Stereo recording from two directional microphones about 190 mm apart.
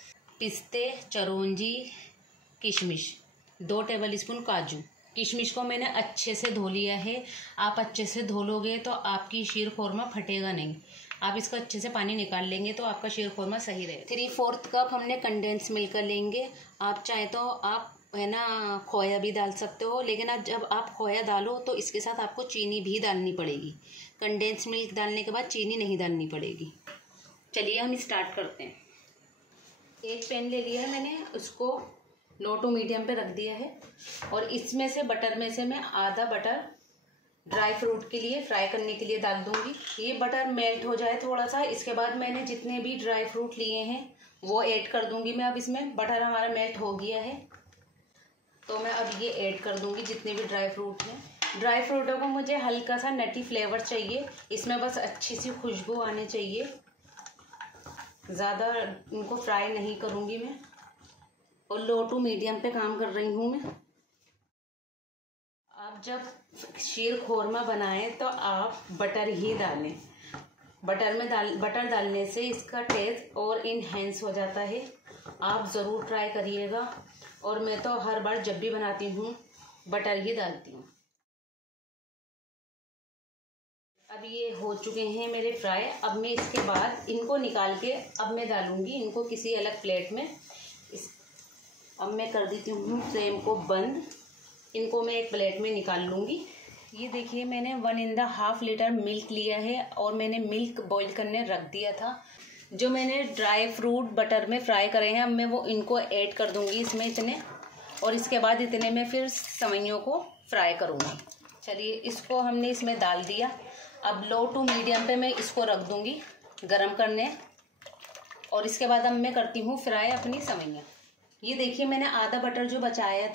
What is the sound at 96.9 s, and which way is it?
Speech, 30° left (ahead or behind).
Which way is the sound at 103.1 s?
35° left (ahead or behind).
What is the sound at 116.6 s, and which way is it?
A woman's voice, 35° left (ahead or behind).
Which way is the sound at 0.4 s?
40° left (ahead or behind).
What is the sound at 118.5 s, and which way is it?
A woman's voice, 40° left (ahead or behind).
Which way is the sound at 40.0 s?
30° left (ahead or behind).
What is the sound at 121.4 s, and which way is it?
A woman's voice, 40° left (ahead or behind).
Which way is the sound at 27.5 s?
40° left (ahead or behind).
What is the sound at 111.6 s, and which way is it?
A woman's voice, 35° left (ahead or behind).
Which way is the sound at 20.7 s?
40° left (ahead or behind).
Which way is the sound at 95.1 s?
30° left (ahead or behind).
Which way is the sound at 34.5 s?
35° left (ahead or behind).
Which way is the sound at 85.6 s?
30° left (ahead or behind).